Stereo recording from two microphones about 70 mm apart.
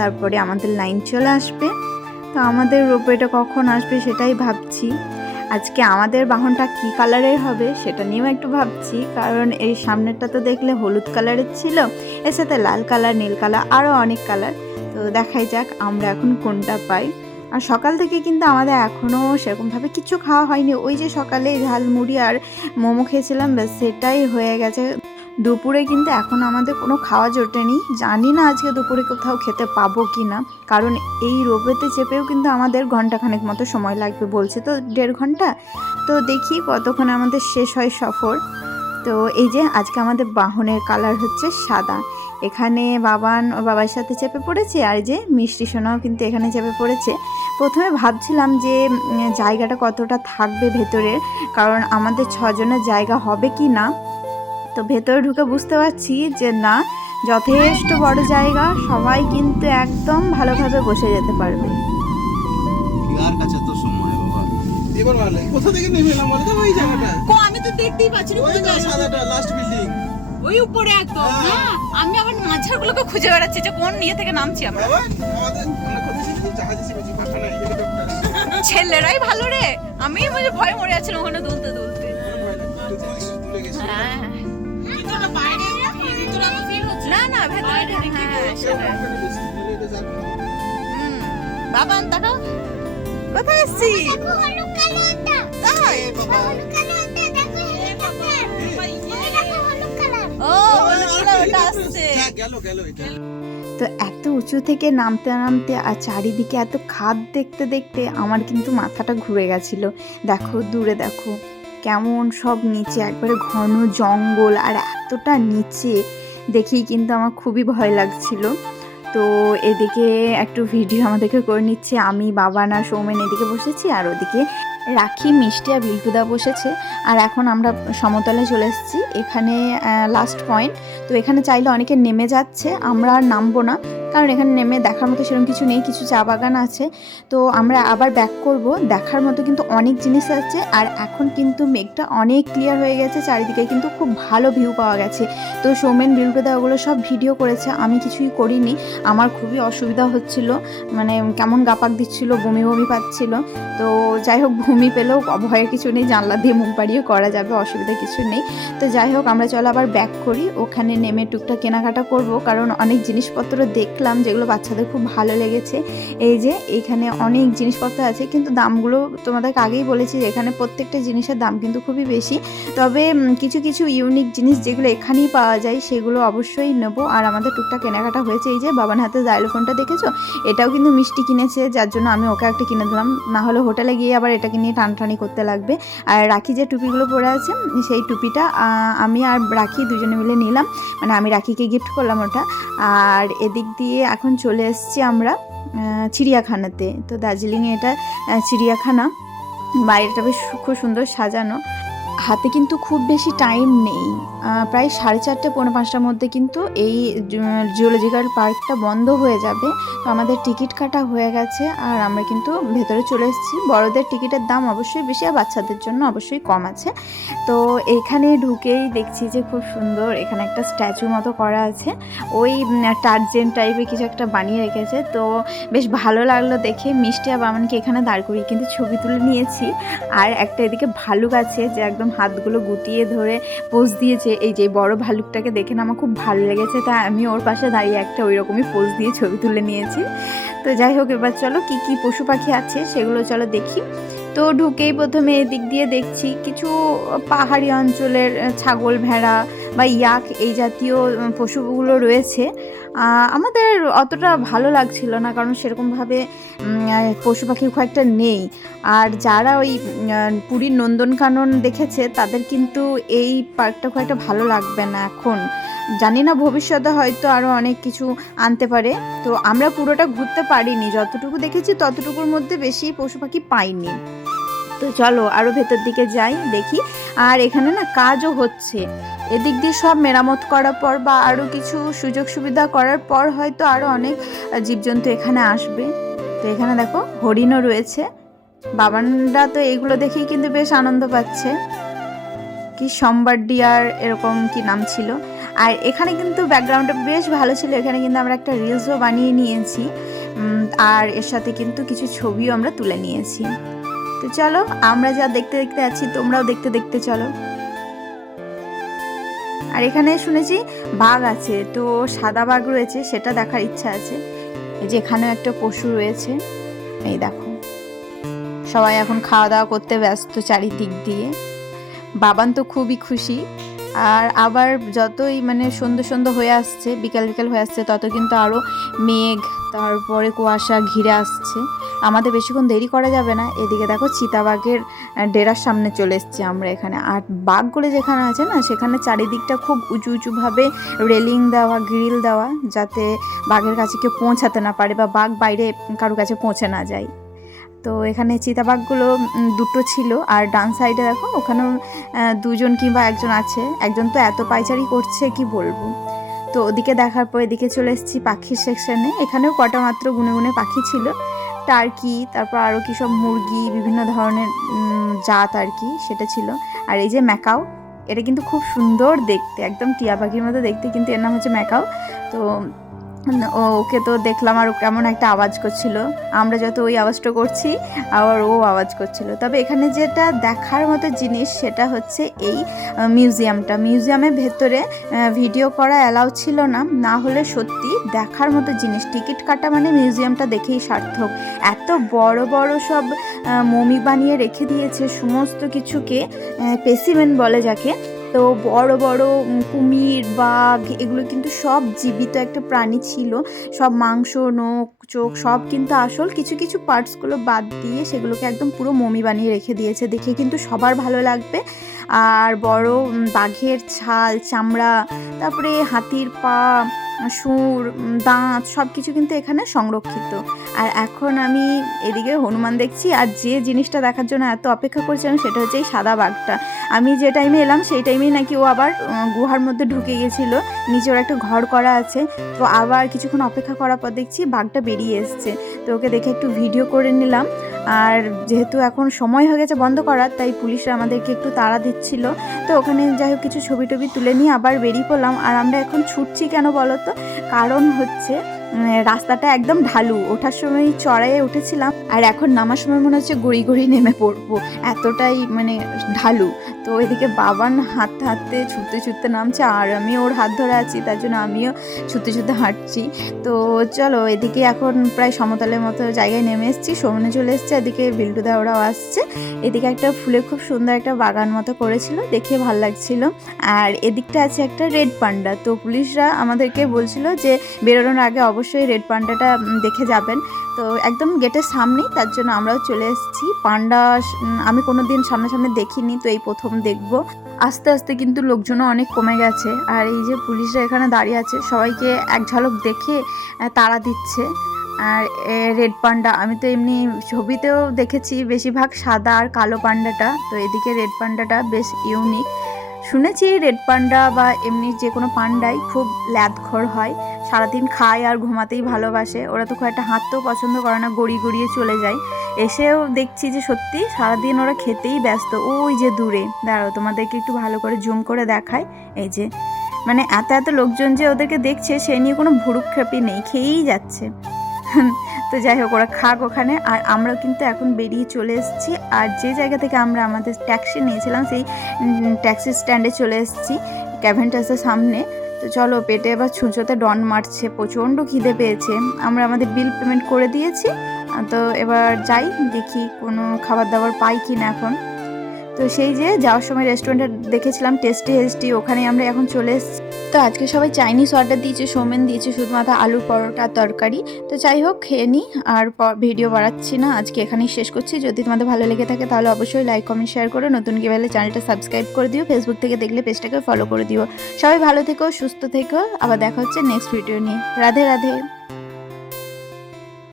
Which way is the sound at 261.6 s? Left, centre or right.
Left.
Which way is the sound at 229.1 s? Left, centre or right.
Left.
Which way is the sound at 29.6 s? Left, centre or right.
Left.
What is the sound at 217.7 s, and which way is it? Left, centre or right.
Speech, left.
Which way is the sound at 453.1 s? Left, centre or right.
Left.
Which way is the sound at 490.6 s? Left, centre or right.
Left.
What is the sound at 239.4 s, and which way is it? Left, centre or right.
Speech, left.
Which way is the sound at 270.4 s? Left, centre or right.
Left.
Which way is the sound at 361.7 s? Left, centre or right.
Left.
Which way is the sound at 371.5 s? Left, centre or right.
Left.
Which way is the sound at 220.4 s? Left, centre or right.
Left.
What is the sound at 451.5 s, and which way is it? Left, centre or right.
Speech, left.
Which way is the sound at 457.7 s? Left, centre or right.
Left.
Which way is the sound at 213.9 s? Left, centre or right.
Left.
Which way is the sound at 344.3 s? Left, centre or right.
Left.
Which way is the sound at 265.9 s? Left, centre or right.
Left.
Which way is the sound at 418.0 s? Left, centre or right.
Centre.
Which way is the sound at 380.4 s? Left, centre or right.
Left.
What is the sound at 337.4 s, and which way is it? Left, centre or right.
A woman's voice, left.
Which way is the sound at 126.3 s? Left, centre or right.
Left.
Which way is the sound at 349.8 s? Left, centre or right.
Left.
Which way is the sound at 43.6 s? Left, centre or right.
Left.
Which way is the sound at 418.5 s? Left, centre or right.
Left.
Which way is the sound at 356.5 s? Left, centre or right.
Left.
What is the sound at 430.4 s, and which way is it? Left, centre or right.
Speech, centre.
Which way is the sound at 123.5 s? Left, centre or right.
Left.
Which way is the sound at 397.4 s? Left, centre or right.
Left.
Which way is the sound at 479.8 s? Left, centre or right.
Left.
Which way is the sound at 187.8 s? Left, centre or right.
Left.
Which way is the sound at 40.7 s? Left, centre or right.
Left.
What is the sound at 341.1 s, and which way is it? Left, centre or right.
A woman's voice, left.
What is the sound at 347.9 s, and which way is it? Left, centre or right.
Speech, left.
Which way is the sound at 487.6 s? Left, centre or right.
Left.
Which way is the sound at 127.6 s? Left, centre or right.
Left.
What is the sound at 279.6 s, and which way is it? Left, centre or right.
Speech, left.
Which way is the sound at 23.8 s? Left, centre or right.
Left.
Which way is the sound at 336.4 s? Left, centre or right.
Left.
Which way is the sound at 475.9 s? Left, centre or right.
Left.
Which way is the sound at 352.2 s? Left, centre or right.
Left.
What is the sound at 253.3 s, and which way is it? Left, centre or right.
Speech, left.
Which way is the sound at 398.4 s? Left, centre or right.
Centre.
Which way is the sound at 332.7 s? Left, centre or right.
Left.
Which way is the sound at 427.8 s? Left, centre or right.
Left.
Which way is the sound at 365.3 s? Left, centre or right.
Left.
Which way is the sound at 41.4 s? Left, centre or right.
Left.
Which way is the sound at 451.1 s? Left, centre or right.
Left.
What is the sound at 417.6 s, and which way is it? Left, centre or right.
Speech, left.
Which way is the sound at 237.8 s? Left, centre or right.
Left.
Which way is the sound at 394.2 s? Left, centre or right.
Left.